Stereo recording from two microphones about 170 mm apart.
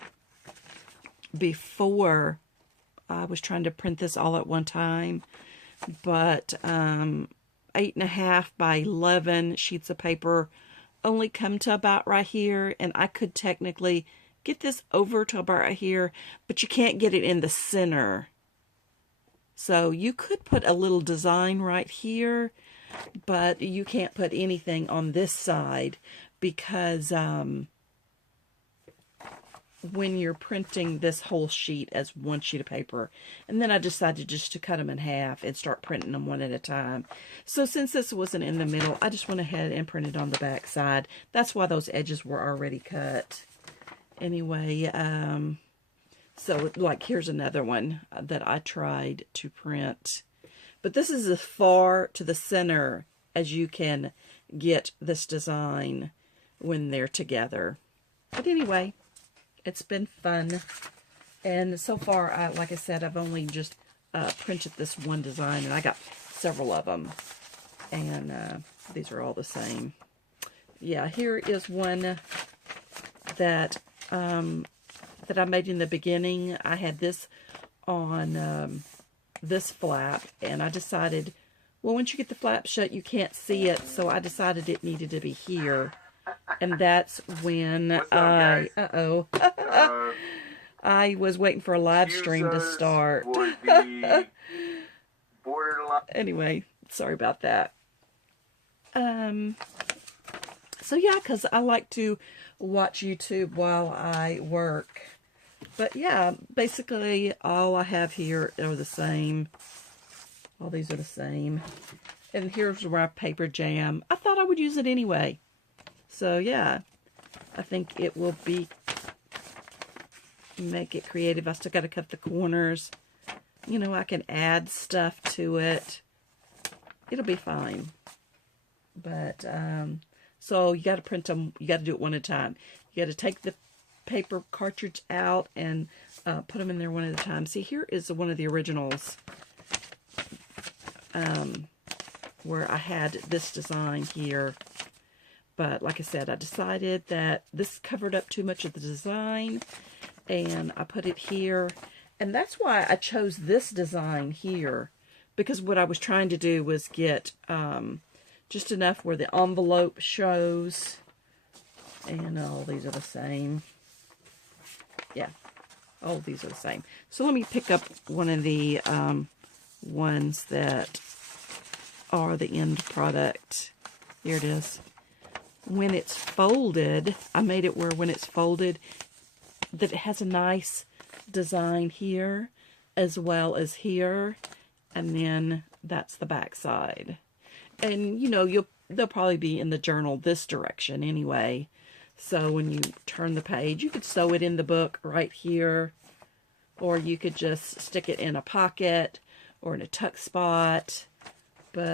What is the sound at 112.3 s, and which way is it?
Speech, 65° left (ahead or behind).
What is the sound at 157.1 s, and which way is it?
Speech, 50° left (ahead or behind).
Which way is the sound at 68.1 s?
65° left (ahead or behind).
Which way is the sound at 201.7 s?
55° left (ahead or behind).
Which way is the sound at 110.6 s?
60° left (ahead or behind).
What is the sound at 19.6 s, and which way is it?
Speech, 50° left (ahead or behind).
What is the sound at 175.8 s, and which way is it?
Speech, 50° left (ahead or behind).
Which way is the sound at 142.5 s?
50° left (ahead or behind).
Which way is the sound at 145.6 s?
50° left (ahead or behind).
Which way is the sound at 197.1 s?
50° left (ahead or behind).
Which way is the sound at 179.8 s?
45° left (ahead or behind).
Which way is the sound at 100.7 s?
55° left (ahead or behind).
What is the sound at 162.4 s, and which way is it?
Speech, 55° left (ahead or behind).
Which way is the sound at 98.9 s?
50° left (ahead or behind).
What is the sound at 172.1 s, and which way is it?
Speech, 45° left (ahead or behind).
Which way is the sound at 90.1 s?
60° left (ahead or behind).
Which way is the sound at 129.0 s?
65° left (ahead or behind).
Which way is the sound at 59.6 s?
60° left (ahead or behind).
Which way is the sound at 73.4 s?
50° left (ahead or behind).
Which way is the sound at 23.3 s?
50° left (ahead or behind).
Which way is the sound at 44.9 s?
45° left (ahead or behind).